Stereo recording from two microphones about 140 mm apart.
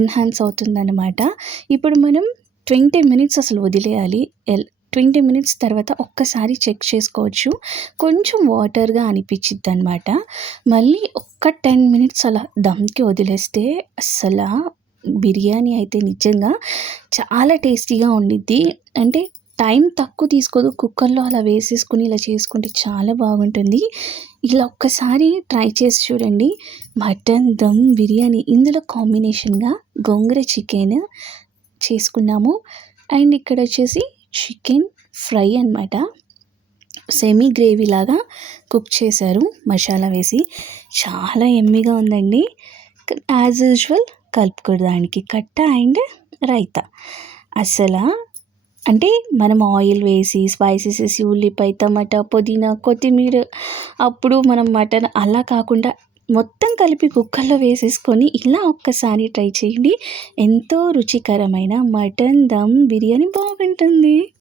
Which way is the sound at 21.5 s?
45° right (ahead or behind).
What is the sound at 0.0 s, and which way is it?
A woman's voice, 45° right (ahead or behind).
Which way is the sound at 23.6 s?
50° right (ahead or behind).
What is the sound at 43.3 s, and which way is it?
Speech, 40° right (ahead or behind).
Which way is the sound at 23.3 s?
35° right (ahead or behind).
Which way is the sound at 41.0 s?
40° right (ahead or behind).